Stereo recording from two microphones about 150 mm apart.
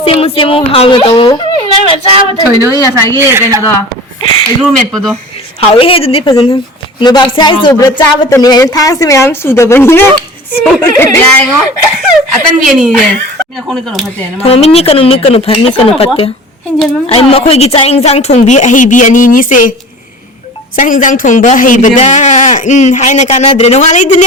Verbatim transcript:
Simu simu how you do? Thôi nữa nhà sai cái cái nào đó, cái rùa mệt bớt đó. How you hear the difference? Nếu bác sai số bớt cha bớt này thang xem em sưu tập bên này. Dạ ngó. Atan biar ni je. Mina kau ni kanu pate na. Kau mini kanu ni kanu pate ni kanu pate. Ay makoi kita ingzang thong bi hay bi ani ni se. Sa ingzang thong ba hay beda. Hmm, hay na kana dre. Nawalay dunia.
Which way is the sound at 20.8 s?
60° left (ahead or behind).